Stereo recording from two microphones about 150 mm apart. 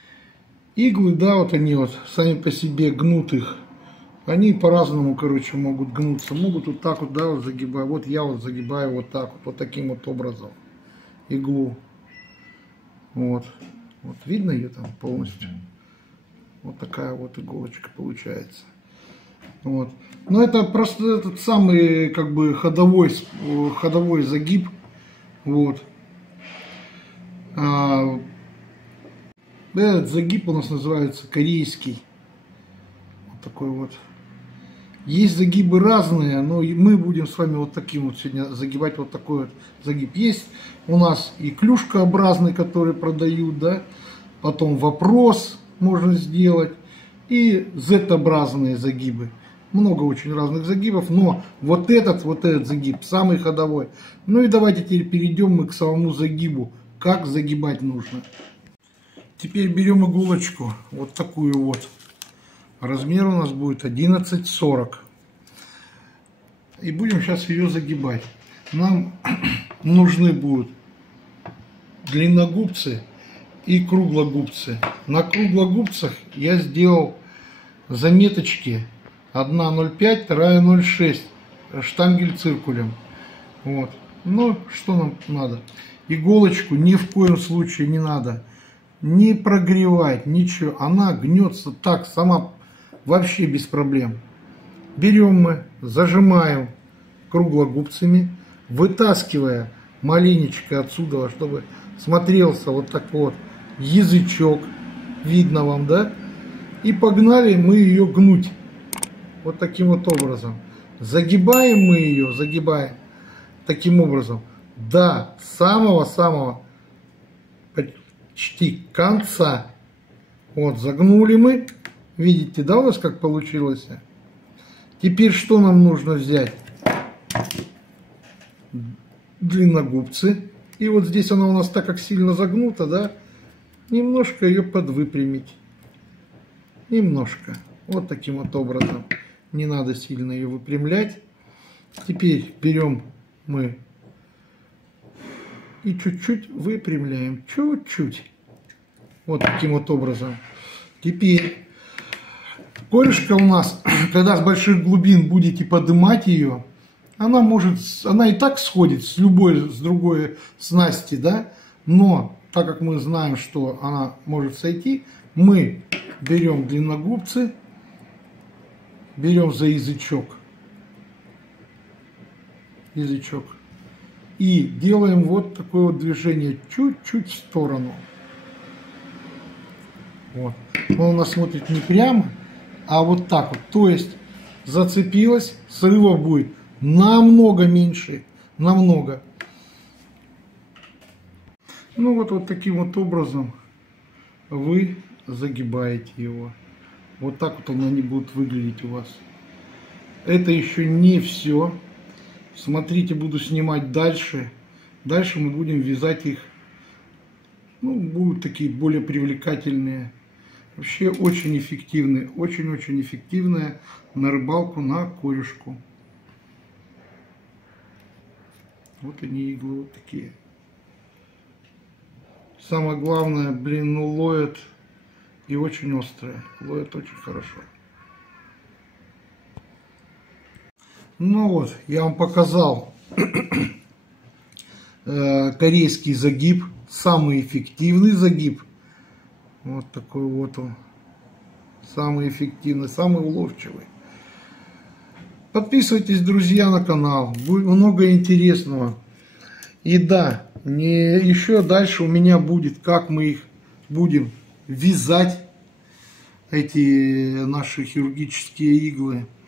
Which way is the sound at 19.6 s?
35° right (ahead or behind).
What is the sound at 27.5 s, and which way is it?
Speech, 40° right (ahead or behind).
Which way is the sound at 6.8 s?
20° right (ahead or behind).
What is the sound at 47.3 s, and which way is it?
Speech, 30° right (ahead or behind).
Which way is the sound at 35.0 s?
30° right (ahead or behind).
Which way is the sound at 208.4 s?
35° right (ahead or behind).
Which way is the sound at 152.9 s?
35° right (ahead or behind).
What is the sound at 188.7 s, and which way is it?
Speech, 40° right (ahead or behind).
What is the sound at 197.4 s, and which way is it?
Speech, 40° right (ahead or behind).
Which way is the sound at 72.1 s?
50° right (ahead or behind).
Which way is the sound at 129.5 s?
30° right (ahead or behind).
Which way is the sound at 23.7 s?
25° right (ahead or behind).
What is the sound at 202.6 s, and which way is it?
Speech, 35° right (ahead or behind).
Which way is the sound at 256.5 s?
20° right (ahead or behind).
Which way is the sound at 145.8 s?
30° right (ahead or behind).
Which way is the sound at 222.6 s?
40° right (ahead or behind).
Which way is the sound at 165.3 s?
25° right (ahead or behind).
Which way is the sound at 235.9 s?
25° right (ahead or behind).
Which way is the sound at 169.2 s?
35° right (ahead or behind).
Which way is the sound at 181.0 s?
35° right (ahead or behind).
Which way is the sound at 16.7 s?
25° right (ahead or behind).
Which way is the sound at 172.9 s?
35° right (ahead or behind).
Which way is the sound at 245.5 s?
20° right (ahead or behind).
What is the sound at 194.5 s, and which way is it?
Speech, 40° right (ahead or behind).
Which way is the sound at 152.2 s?
35° right (ahead or behind).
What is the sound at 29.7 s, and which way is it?
Speech, 30° right (ahead or behind).